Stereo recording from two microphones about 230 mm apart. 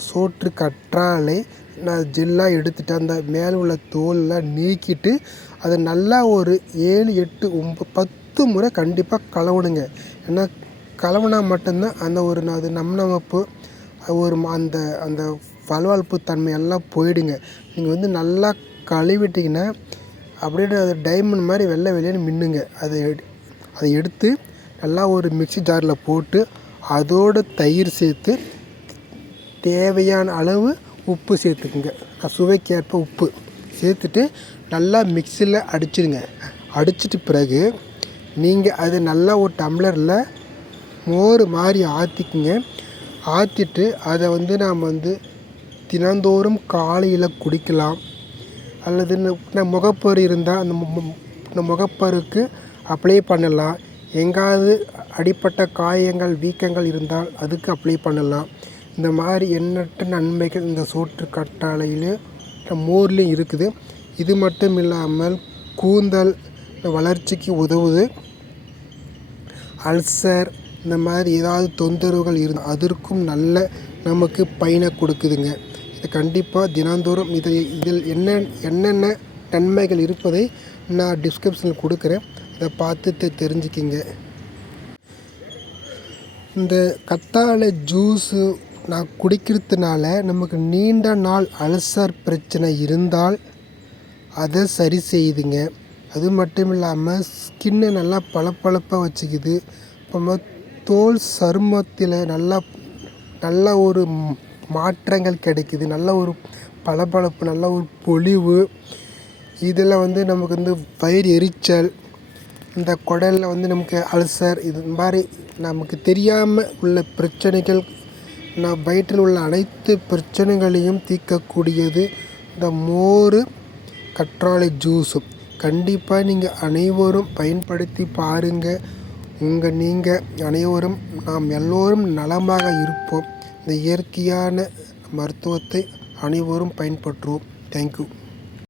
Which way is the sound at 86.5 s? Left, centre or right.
Centre.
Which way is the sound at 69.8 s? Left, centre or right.
Centre.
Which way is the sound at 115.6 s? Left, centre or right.
Centre.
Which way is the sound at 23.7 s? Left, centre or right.
Centre.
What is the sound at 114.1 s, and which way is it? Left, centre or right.
Speech, centre.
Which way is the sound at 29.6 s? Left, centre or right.
Centre.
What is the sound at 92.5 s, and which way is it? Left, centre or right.
Speech, centre.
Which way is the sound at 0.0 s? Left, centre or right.
Centre.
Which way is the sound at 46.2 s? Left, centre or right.
Centre.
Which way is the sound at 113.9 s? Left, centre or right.
Centre.